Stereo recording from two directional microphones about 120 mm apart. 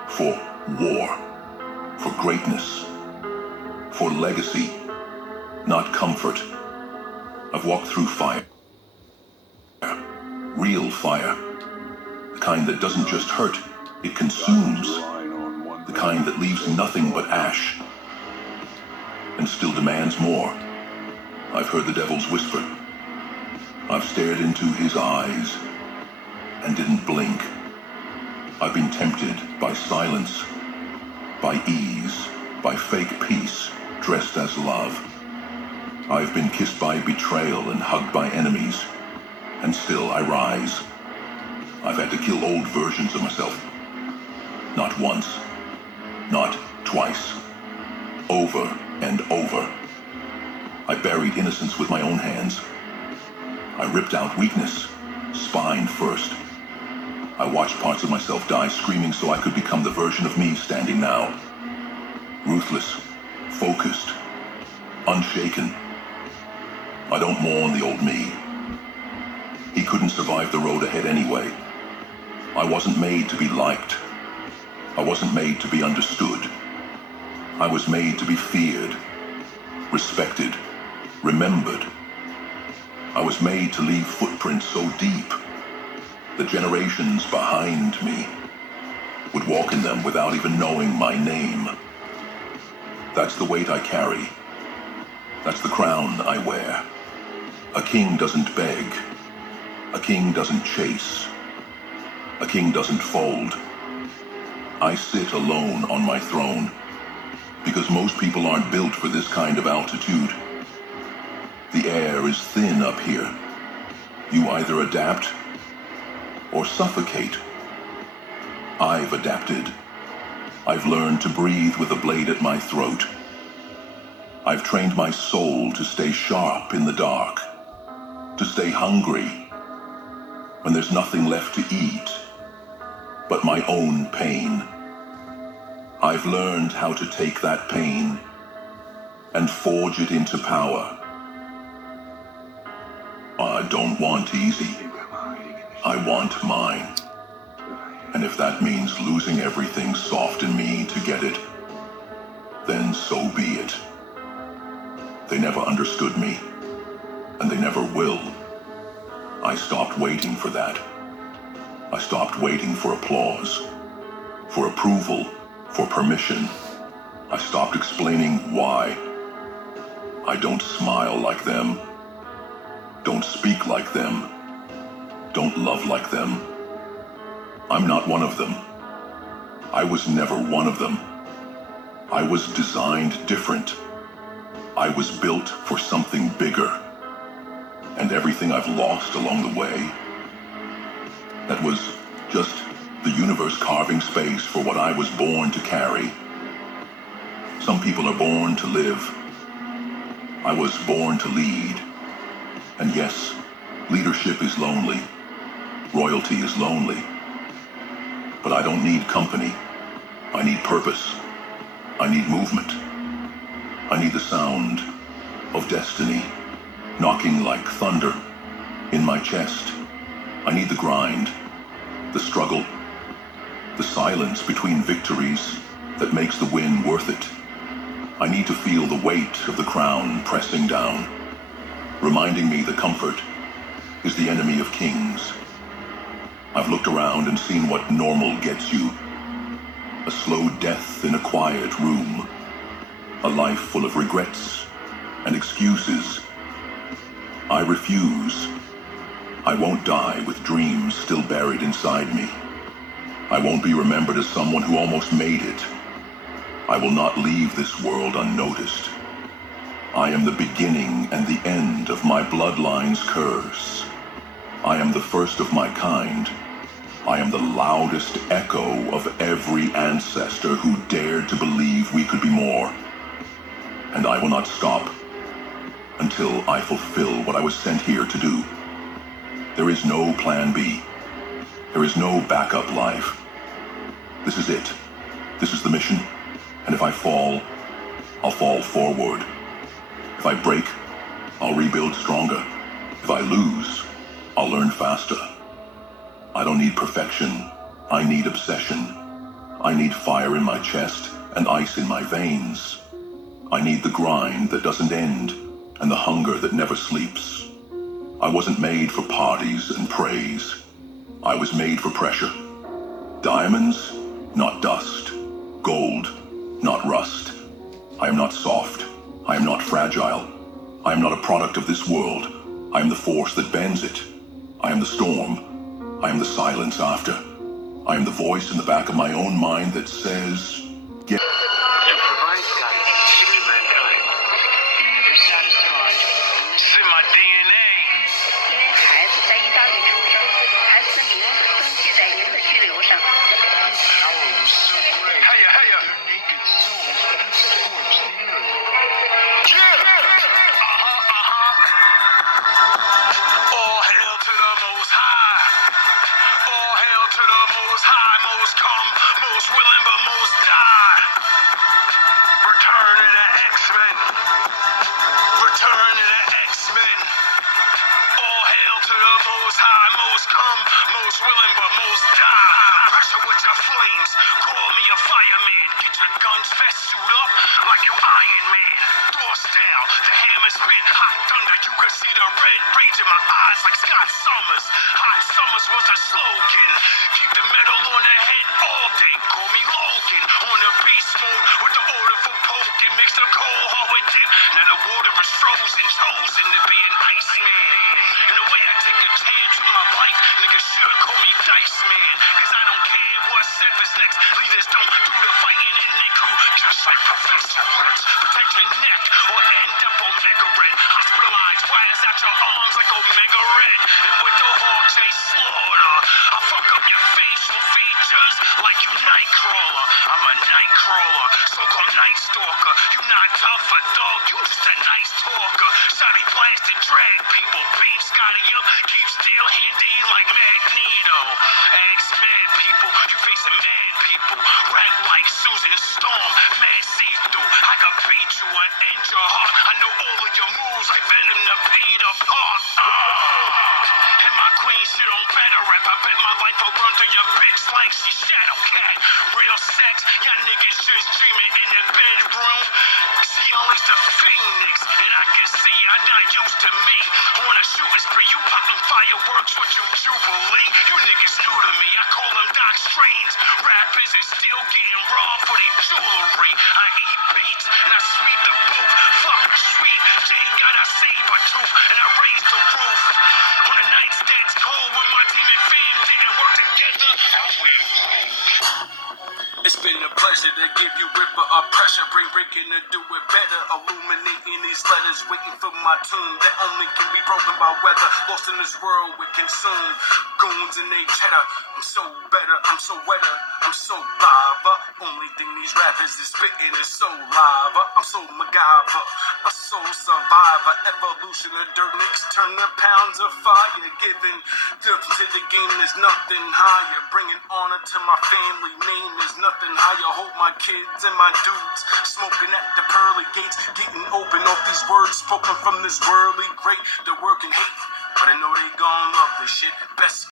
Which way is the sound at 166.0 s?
20° left (ahead or behind).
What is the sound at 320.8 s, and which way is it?
Speech, 10° right (ahead or behind).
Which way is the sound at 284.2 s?
20° left (ahead or behind).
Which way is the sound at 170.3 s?
20° left (ahead or behind).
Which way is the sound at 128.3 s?
20° left (ahead or behind).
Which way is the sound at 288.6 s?
20° left (ahead or behind).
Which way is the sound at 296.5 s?
20° left (ahead or behind).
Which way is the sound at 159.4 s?
20° left (ahead or behind).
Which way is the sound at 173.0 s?
20° left (ahead or behind).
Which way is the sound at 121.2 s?
20° left (ahead or behind).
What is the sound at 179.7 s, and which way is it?
Speech, 20° left (ahead or behind).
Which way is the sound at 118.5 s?
20° left (ahead or behind).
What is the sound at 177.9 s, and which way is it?
Speech, 20° left (ahead or behind).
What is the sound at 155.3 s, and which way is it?
Speech, 20° left (ahead or behind).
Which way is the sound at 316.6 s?
30° right (ahead or behind).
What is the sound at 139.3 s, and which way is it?
Speech, 20° left (ahead or behind).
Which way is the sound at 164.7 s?
20° left (ahead or behind).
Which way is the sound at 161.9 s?
20° left (ahead or behind).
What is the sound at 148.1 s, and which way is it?
Speech, 20° left (ahead or behind).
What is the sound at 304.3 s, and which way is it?
Speech, 20° left (ahead or behind).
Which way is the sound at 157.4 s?
20° left (ahead or behind).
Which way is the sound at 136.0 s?
20° left (ahead or behind).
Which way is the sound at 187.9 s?
20° left (ahead or behind).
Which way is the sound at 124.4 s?
20° left (ahead or behind).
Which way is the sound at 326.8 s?
15° right (ahead or behind).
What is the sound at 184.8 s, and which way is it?
Speech, 20° left (ahead or behind).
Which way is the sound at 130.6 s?
20° left (ahead or behind).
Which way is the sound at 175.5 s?
20° left (ahead or behind).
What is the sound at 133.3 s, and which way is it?
Speech, 20° left (ahead or behind).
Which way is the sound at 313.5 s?
20° left (ahead or behind).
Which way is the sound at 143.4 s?
15° left (ahead or behind).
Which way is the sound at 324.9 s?
10° right (ahead or behind).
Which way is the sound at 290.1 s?
20° left (ahead or behind).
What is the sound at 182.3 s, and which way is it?
Speech, 20° left (ahead or behind).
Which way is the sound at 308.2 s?
20° left (ahead or behind).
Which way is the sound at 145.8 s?
15° left (ahead or behind).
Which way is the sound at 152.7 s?
20° left (ahead or behind).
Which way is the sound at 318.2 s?
20° left (ahead or behind).